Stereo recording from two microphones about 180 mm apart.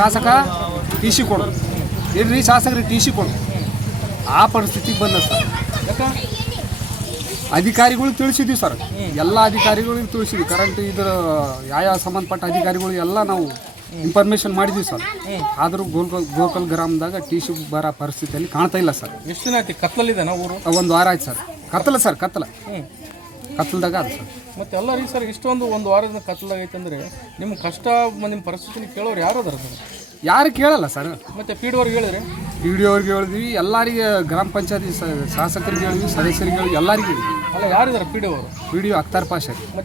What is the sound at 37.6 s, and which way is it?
Speech, 30° right (ahead or behind).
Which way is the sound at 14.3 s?
5° right (ahead or behind).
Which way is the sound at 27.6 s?
35° right (ahead or behind).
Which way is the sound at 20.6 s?
Centre (ahead or behind).